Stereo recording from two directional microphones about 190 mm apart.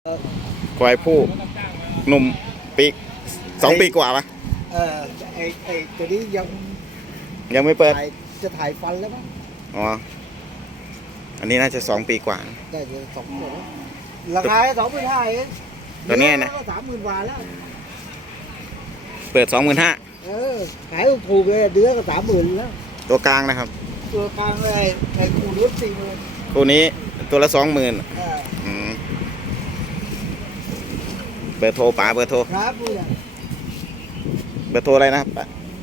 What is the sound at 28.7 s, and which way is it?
Vehicle, 10° right (ahead or behind).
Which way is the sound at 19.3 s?
10° right (ahead or behind).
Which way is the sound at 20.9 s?
35° left (ahead or behind).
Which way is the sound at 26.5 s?
5° right (ahead or behind).